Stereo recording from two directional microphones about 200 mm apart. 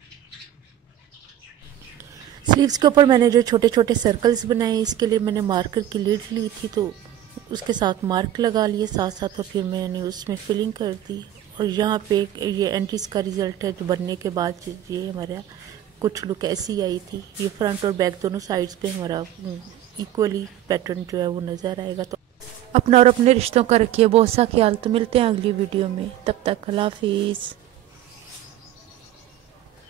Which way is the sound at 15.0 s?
20° right (ahead or behind).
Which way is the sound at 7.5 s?
20° right (ahead or behind).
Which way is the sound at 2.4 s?
20° right (ahead or behind).